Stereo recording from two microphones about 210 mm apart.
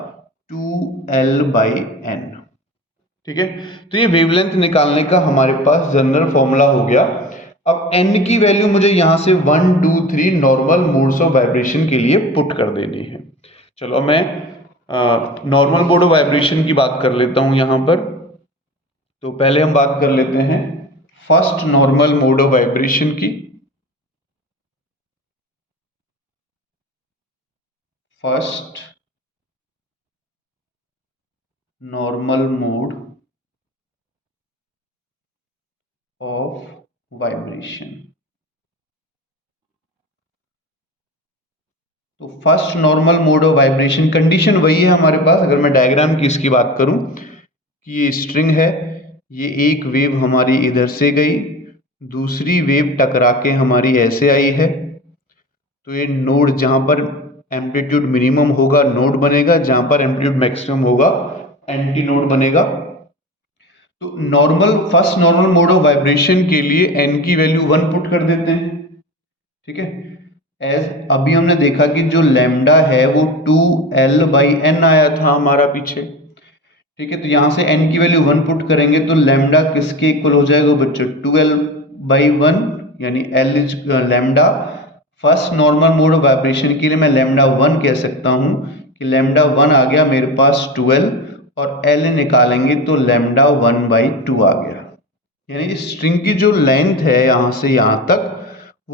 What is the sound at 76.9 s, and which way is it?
A man's voice, 55° left (ahead or behind).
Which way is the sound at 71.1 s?
55° left (ahead or behind).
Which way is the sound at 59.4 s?
40° left (ahead or behind).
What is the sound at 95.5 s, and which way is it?
A man's voice, 55° left (ahead or behind).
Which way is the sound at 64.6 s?
55° left (ahead or behind).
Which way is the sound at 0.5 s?
40° left (ahead or behind).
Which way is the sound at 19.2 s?
25° left (ahead or behind).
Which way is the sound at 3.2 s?
20° left (ahead or behind).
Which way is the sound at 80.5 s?
60° left (ahead or behind).